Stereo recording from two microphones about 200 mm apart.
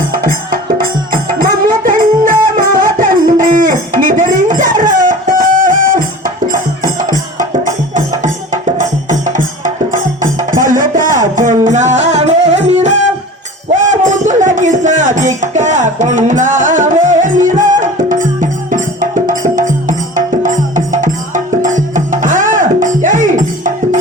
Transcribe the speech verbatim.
మమ్ము కన్న మా తండ్రి నిద్రించరు పలుక కొన్నావేమిరా ఓ ముద్దులకి సాధిక్క కొన్నావేమిరా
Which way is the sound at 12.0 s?
35° right (ahead or behind).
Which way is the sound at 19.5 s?
40° right (ahead or behind).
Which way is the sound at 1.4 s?
45° right (ahead or behind).